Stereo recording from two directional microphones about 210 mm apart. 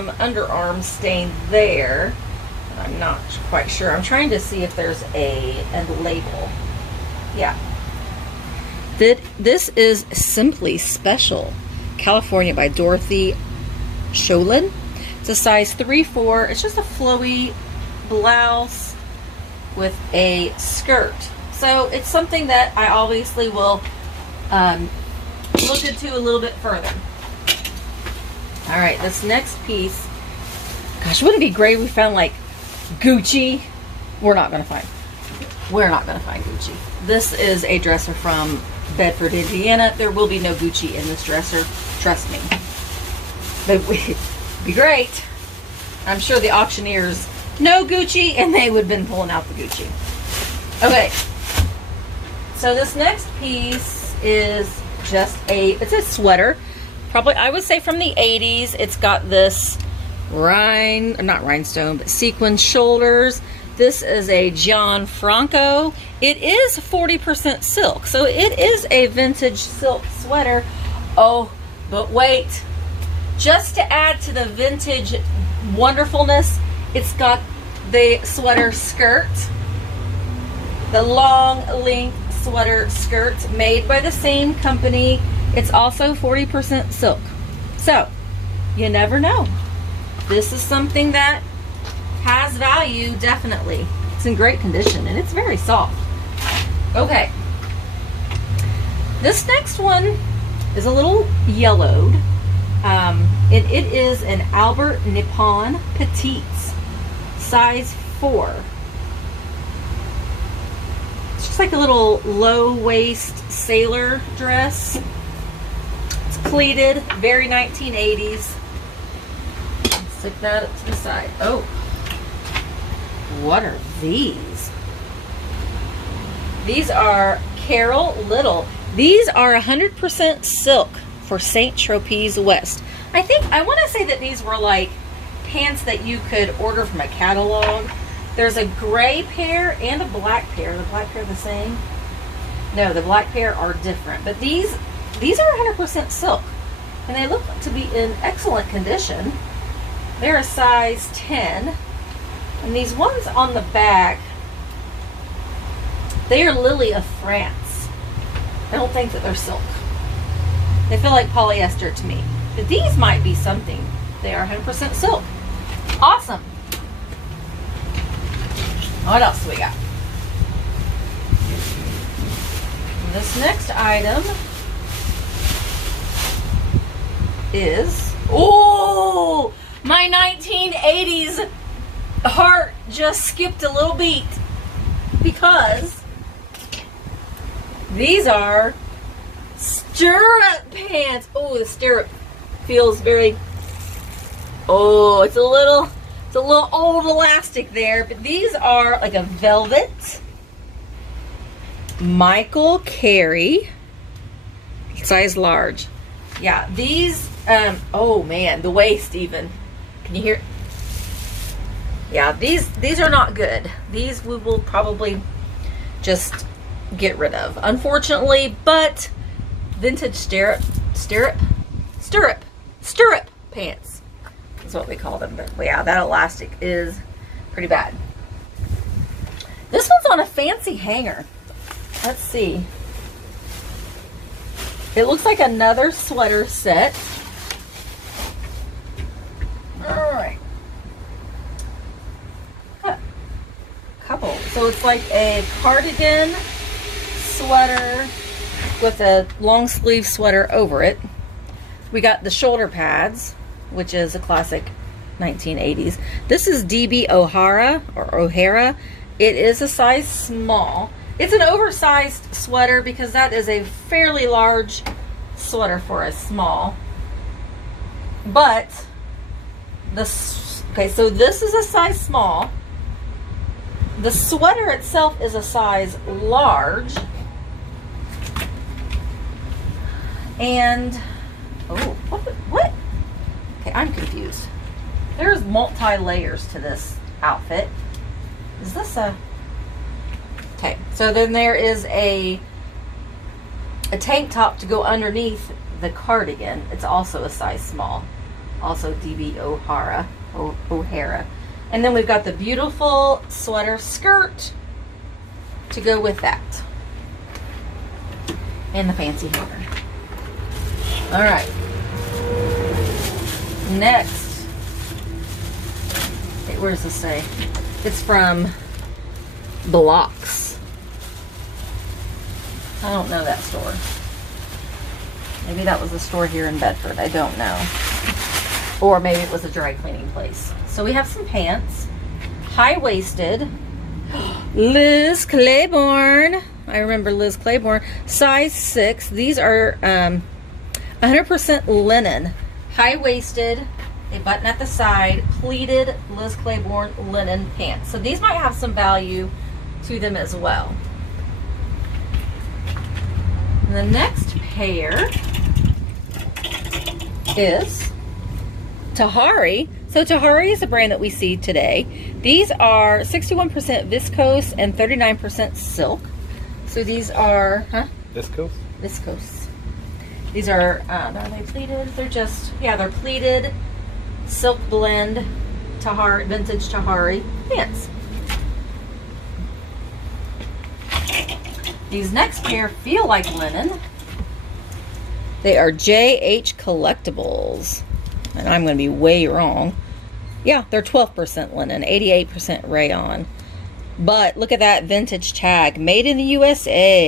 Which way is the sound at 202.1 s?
50° left (ahead or behind).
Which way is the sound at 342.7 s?
40° left (ahead or behind).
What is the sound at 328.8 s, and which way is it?
Speech, 10° left (ahead or behind).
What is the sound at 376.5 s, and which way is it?
A woman's voice, 30° left (ahead or behind).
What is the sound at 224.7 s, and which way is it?
Speech, centre (ahead or behind).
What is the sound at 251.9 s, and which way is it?
Speech, 50° left (ahead or behind).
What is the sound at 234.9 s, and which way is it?
A woman's voice, 25° left (ahead or behind).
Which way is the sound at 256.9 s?
50° left (ahead or behind).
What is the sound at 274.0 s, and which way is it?
A woman's voice, 30° left (ahead or behind).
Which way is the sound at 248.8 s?
35° left (ahead or behind).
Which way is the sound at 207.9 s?
35° left (ahead or behind).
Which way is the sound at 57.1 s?
30° left (ahead or behind).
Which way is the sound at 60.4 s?
40° left (ahead or behind).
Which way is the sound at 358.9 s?
50° left (ahead or behind).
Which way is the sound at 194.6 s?
20° left (ahead or behind).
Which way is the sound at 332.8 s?
30° left (ahead or behind).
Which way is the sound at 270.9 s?
30° left (ahead or behind).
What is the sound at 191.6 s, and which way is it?
Speech, 20° left (ahead or behind).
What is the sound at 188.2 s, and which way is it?
Speech, 30° left (ahead or behind).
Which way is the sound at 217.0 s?
Centre (ahead or behind).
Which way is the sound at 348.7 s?
20° left (ahead or behind).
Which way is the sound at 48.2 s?
35° left (ahead or behind).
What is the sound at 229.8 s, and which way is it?
Speech, 20° left (ahead or behind).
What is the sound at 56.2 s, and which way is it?
Speech, 55° left (ahead or behind).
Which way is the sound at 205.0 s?
45° left (ahead or behind).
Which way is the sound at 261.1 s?
45° left (ahead or behind).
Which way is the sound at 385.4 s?
50° left (ahead or behind).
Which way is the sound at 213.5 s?
Centre (ahead or behind).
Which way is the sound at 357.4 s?
40° left (ahead or behind).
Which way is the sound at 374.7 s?
35° left (ahead or behind).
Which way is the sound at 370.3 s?
35° left (ahead or behind).